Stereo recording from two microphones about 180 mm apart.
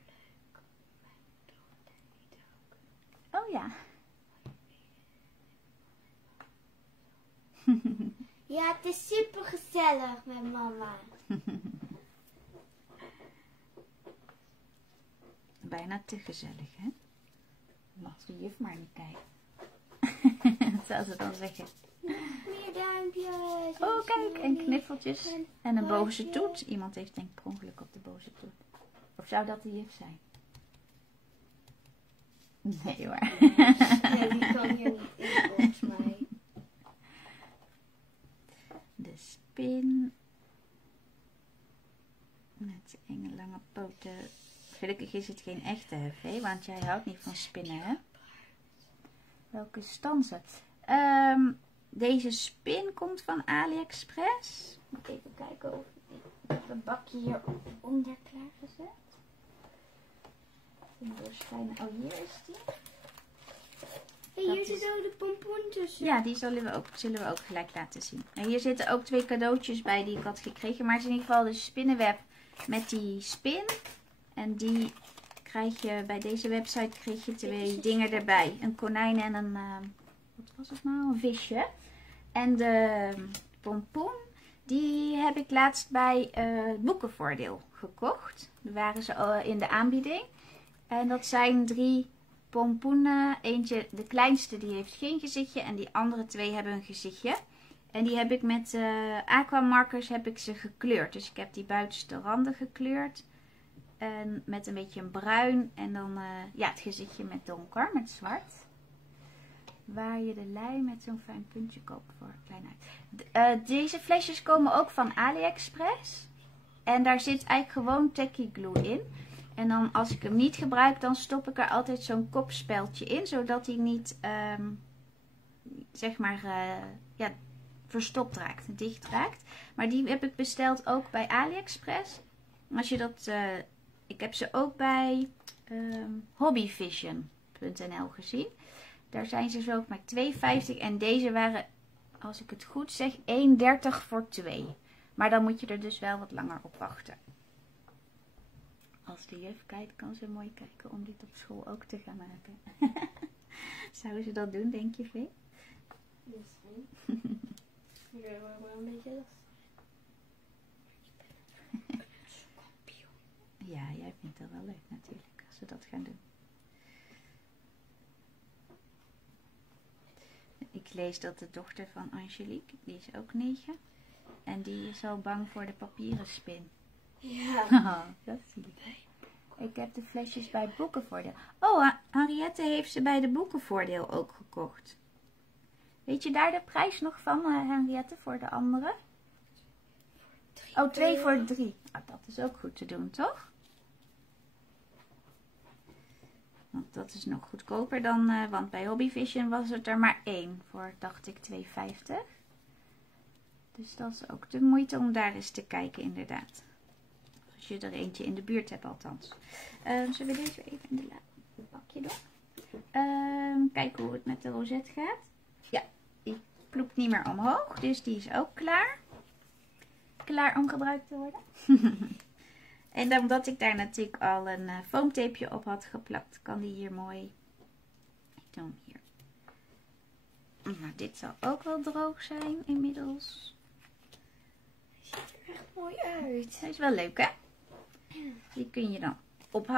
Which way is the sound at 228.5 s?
Centre (ahead or behind).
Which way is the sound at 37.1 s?
10° right (ahead or behind).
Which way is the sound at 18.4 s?
15° right (ahead or behind).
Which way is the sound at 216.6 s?
5° left (ahead or behind).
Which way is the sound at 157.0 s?
10° right (ahead or behind).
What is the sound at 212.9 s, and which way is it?
Speech, 10° left (ahead or behind).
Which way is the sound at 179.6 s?
10° right (ahead or behind).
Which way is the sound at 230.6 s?
Centre (ahead or behind).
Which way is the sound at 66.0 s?
10° right (ahead or behind).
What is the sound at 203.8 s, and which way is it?
Speech, 10° right (ahead or behind).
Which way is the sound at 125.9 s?
Centre (ahead or behind).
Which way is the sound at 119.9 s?
Centre (ahead or behind).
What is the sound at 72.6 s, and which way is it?
Speech, centre (ahead or behind).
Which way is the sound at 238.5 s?
5° right (ahead or behind).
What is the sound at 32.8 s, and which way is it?
Speech, 15° right (ahead or behind).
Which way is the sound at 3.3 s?
10° right (ahead or behind).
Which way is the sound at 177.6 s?
10° right (ahead or behind).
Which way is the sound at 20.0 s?
10° right (ahead or behind).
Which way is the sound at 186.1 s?
Centre (ahead or behind).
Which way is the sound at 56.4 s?
20° right (ahead or behind).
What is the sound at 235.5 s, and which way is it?
A woman's voice, 50° right (ahead or behind).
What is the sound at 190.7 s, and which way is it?
A woman's voice, 15° right (ahead or behind).